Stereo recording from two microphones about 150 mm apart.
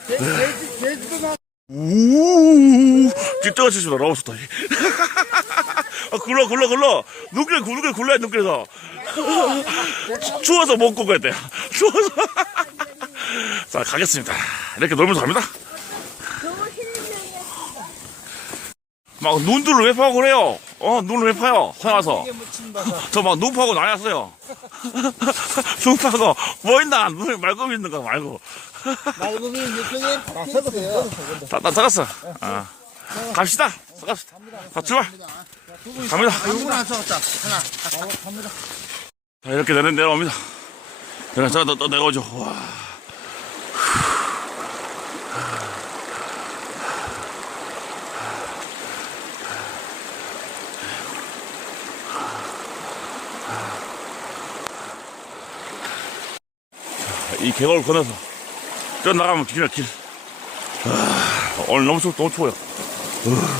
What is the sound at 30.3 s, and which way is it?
Speech, 20° right (ahead or behind).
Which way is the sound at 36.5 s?
20° right (ahead or behind).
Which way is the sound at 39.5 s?
Centre (ahead or behind).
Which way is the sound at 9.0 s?
Centre (ahead or behind).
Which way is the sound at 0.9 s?
75° right (ahead or behind).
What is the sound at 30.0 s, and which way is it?
A man's voice, 10° left (ahead or behind).